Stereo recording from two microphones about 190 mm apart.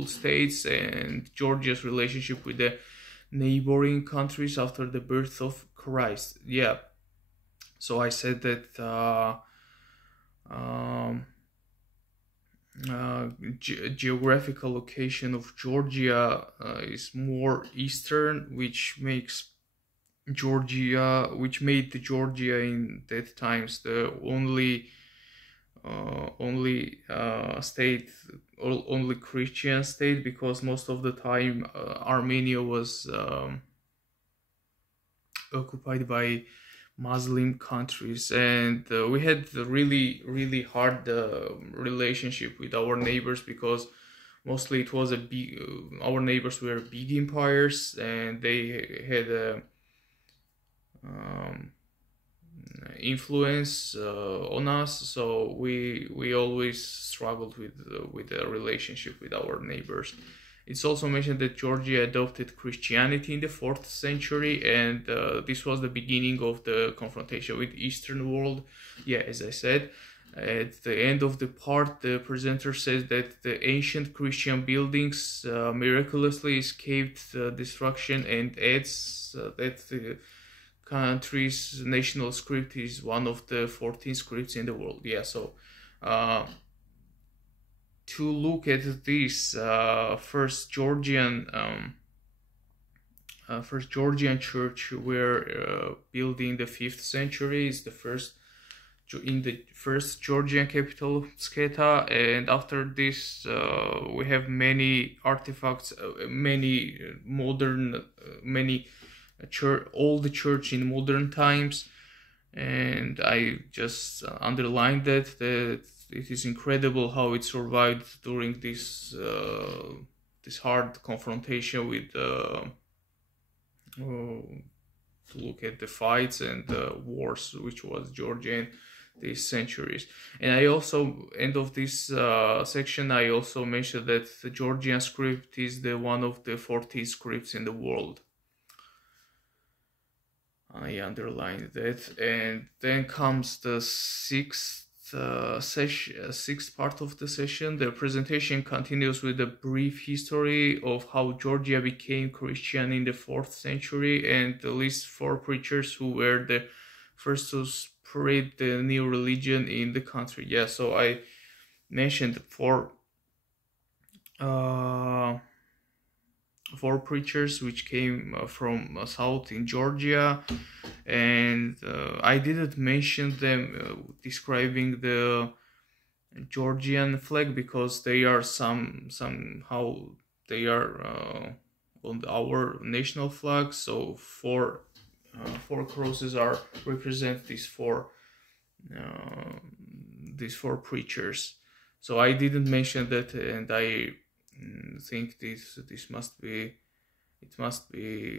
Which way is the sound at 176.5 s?
55° right (ahead or behind).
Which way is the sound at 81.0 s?
5° left (ahead or behind).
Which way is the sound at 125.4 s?
Centre (ahead or behind).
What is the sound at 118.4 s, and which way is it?
Speech, centre (ahead or behind).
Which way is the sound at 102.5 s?
50° right (ahead or behind).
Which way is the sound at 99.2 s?
55° right (ahead or behind).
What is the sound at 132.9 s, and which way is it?
Speech, 50° right (ahead or behind).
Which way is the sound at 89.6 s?
50° right (ahead or behind).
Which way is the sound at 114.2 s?
50° right (ahead or behind).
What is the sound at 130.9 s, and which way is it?
Speech, 50° right (ahead or behind).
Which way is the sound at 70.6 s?
5° left (ahead or behind).